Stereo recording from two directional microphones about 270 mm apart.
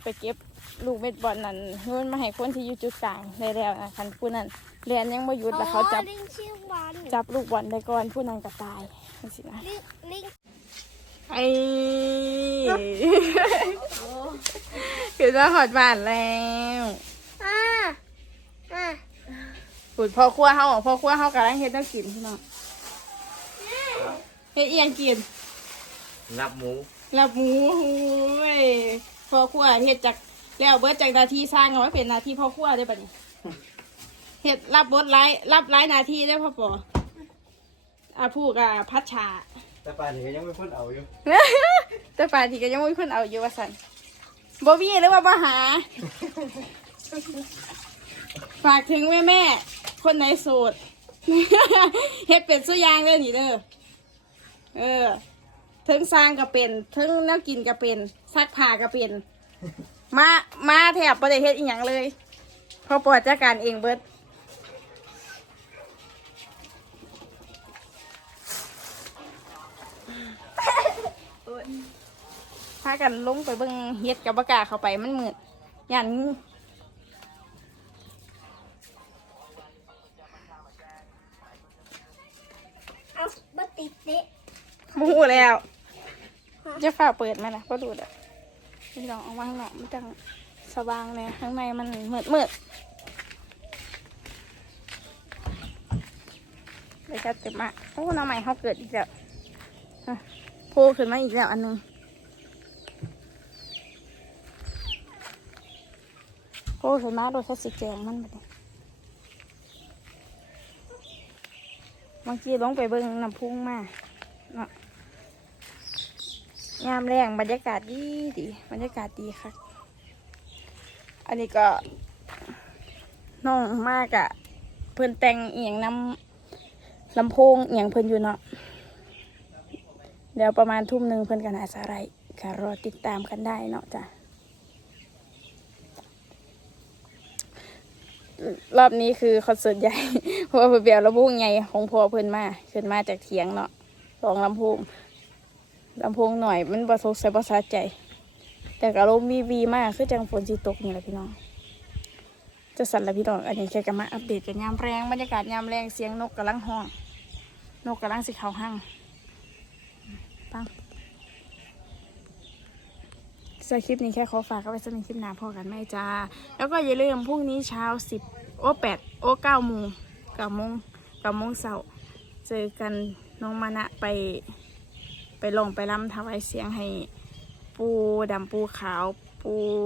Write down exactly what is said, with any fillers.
ไปเก็บลูกเบ็ดบอลนั่นโยนมาให้คนที่อยู่จุดกลางได้แล้วนะคันผู้นั้นเรียนยังไม่หยุดแล้วเขาจับจับลูกบอลได้ก่อนผู้นั้นก็ตายสินะไอ้คือว่าหอดบานแล้วอ่าอ่าปุ๋ยพ่อครัวเฮาพ่อครัวเฮากำลังเฮ็ดน้ำกินพี่น้องเฮ็ดเอียงกินลับหมูลับหมูโอ้ยพ่อครัวเฮ็ดจากแล้วเบิดจากนาทีสร้างเอาไว้เป็นนาทีพ่อครัวได้ป่ะนี่เฮ็ดรับบทไล่รับไล่นาทีได้พ่อปออาพูกอ่ะพัดชาแต่ป่านนี้ก็ยังไม่พ้นเอาอยู่แต่ป่านนี้ก็ยังไม่พ้นเอาอยู่ว่าสันบอบี้หรือว่าบ่หาฝากถึงแม่แม่คนไหนโสดเฮ็ดเป็นสุยางเลยนี่เด้อเออถึงสร้างก็เป็นถึงแนวกินก็เป็นซักผ้าก็เป็นมามาแถบประเดี๋ยวเฮ็ดอีกอย่างเลยพอปอดจัดการเองเบิดพากันลงไปเบิ่งเฮ็ดกับปากาเข้าไปมันมืดยันเอาบัติดเตะมูแล้วจะฝากเปิดไหมนะก็ดูดอ่ะพี่ลองเอามาข้างนอกมันจังสว่างเลยข้างในมันมืดมืดเลยจะเต็มอ่ะโอ้น้องใหม่เขาเกิดอีกแล้วโผล่ขึ้นมาอีกแล้วอันนึงโอ้เห็นไหมโดนเขาสีแจงมันไปเลยบางทีลงไปเบิ้งน้ำพุ่งมาเนาะงามแรงบรรยากาศดีดีบรรยากาศดีค่ะอันนี้ก็น้องมากอะเพื่อนแต่งเอียงน้ำลำโพงเอียงเพื่อนอยู่เนาะเดี๋ยวประมาณทุ่มหนึ่งเพื่อนกันหาสาไรค่ะรอติดตามกันได้เนาะจ้ะรอบนี้คือคอนเสิร์ตใหญ่เพราะว่าเบียร์ลำโพงใหญ่ของพ่อเพื่อนมาขึ้นมาจากเถียงเนาะลองลำโพงลำโพงหน่อยมันประสบใส่ประสาทใจแต่กระโลมวีวีมากคือจังฝนสีตกนี่แหละพี่น้องจะสั่นละพี่น้องอันนี้แค่จะมาอัปเดตกันยามแรงบรรยากาศยามแรงเสียงนกกำลังห้องนกกำลังสิเขาห้างปังส่วนคลิปนี้แค่ขอฝากเอาไว้สักหนึ่งคลิปหน้าพอกันไหมจ้าแล้วก็อย่าลืมพรุ่งนี้เช้าสิบโอแปดโอเก้าโมงเก้าโมงเก้าโมงเสาร์เจอกันน้องมานะไปไปลงไปรำถวายเสียงให้ปูดำปูขาวปู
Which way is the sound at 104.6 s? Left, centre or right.
Centre.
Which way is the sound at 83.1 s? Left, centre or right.
Left.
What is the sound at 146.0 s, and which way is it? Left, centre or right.
Speech, centre.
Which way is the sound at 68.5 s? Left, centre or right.
Centre.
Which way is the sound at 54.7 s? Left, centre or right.
Right.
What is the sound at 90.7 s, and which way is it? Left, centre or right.
Speech, centre.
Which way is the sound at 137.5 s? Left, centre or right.
Centre.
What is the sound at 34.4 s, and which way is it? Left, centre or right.
A woman's voice, right.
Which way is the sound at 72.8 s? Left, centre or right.
Centre.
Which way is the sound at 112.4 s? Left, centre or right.
Centre.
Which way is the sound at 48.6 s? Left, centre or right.
Right.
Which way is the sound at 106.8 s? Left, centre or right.
Centre.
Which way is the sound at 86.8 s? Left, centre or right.
Centre.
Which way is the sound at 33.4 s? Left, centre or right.
Centre.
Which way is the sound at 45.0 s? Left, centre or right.
Centre.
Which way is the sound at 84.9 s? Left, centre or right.
Centre.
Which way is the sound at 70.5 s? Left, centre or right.
Centre.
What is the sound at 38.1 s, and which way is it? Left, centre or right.
A woman's voice, right.